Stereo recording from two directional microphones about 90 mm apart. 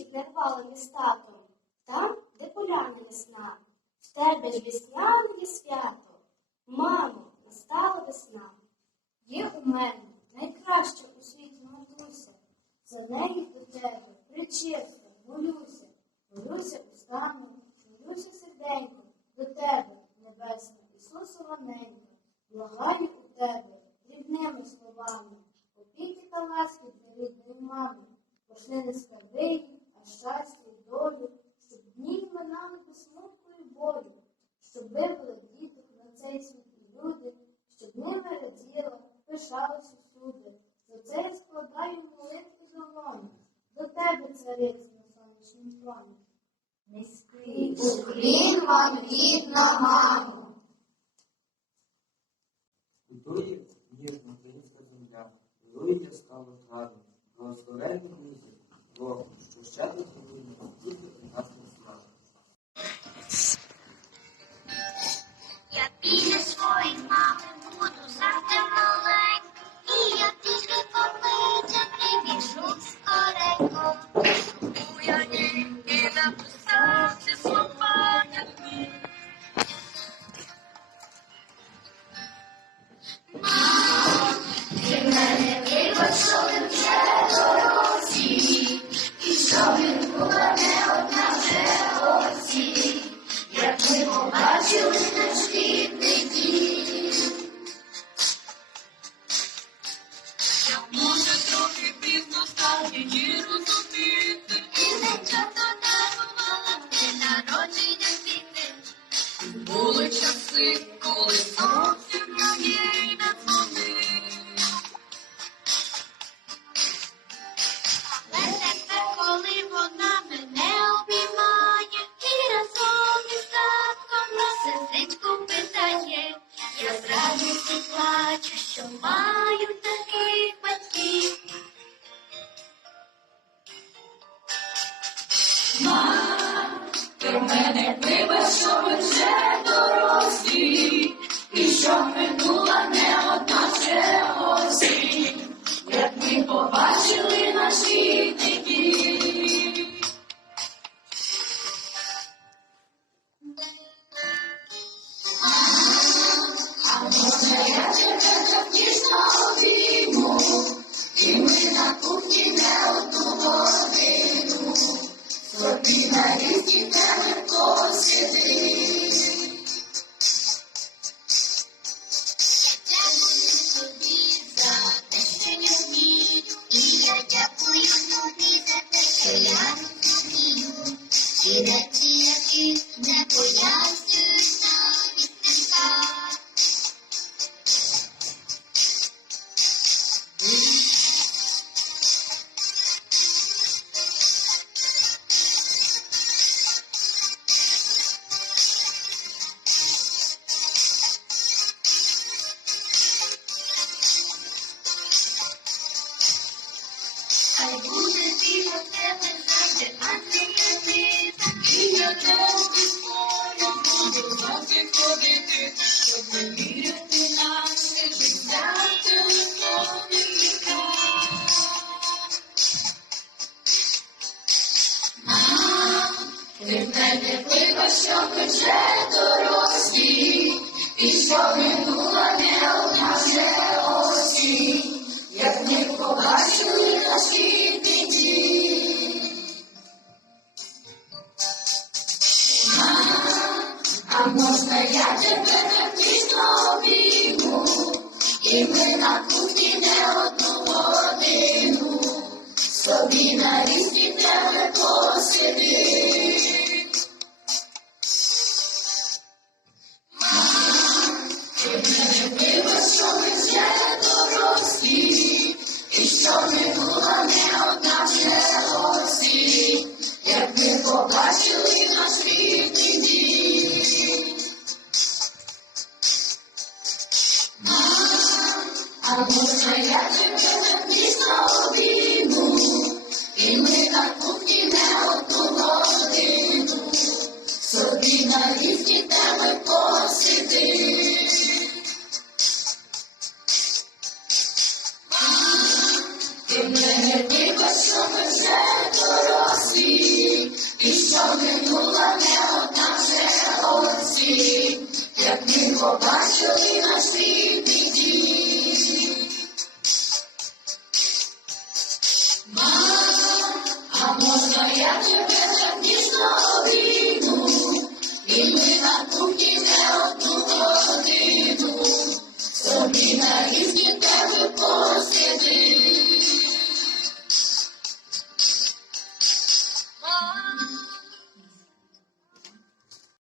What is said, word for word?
Нервали ми з татом, там, де поляна ясна, в тебе ж весняне є свято. Мамо, настала весна. Є у мене найкраща у світі матуся, за неї до тебе причиста, молюся, молюся устами, молюся серденько, до тебе, небесна Ісусова ненька, благаю у тебе дрібними словами, опіки та ласки для рідної мами, пошли не скарби, а щастя і долю, щоб дні минали без смутку і болю, щоб вибили діток на цей світ і люди, щоб ними раділа, пишалась усюди. За це я складаю молитву долоні, до тебе, цариці на сонячнім троні. Низький уклін вам, рідна мамо. Кутує ніжна українська земля, милує стало траві, благословенний місяць, Богу, що щедро повинні діти прекрасних слав. Я біля своїх мами буду завжди маленька, і я тільки помиться прибіжу скоренько. Тому я ніки написав ці слова такі. Мамо, ти мене вибач, що ви вже дорослі, і що ви була не одна вже осі, як ми побачили наш рідний дім. Я може трохи пізно став її розуміти, і не часто дарувала ти народження діти. Були часи, коли зовсім моєї не дзвонив. Але тепер, коли вона мене обіймає, і разом із татком про сестричку питає, я з радості плачу, що маю таких батьків. Мам, ти в мене вибач, що ви вже дорослі, і що минула не одна ще осінь, як ми побачили наш рідний дім. А може я тебе так ніжно обійму, і ми на кухні не одну годину, собі на різні теми посидим.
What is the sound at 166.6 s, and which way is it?
Music, 40° right (ahead or behind).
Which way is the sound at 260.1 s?
45° right (ahead or behind).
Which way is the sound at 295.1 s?
45° right (ahead or behind).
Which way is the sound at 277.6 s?
40° right (ahead or behind).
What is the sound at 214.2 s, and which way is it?
Music, 45° right (ahead or behind).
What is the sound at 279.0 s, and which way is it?
Music, 40° right (ahead or behind).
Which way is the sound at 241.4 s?
40° right (ahead or behind).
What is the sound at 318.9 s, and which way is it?
Music, 45° right (ahead or behind).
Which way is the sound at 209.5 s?
45° right (ahead or behind).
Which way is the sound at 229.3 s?
40° right (ahead or behind).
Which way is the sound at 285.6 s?
40° right (ahead or behind).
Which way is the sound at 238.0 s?
40° right (ahead or behind).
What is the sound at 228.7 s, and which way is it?
Music, 45° right (ahead or behind).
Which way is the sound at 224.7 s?
55° right (ahead or behind).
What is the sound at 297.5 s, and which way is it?
Music, 35° right (ahead or behind).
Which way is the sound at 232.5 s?
35° right (ahead or behind).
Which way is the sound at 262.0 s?
45° right (ahead or behind).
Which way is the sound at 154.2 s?
40° right (ahead or behind).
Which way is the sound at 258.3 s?
45° right (ahead or behind).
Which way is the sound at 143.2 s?
50° right (ahead or behind).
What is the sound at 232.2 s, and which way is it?
Music, 20° right (ahead or behind).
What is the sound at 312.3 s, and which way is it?
Music, 55° right (ahead or behind).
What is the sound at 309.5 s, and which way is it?
Music, 50° right (ahead or behind).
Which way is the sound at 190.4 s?
45° right (ahead or behind).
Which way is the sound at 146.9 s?
50° right (ahead or behind).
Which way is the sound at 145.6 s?
55° right (ahead or behind).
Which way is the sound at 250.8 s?
35° right (ahead or behind).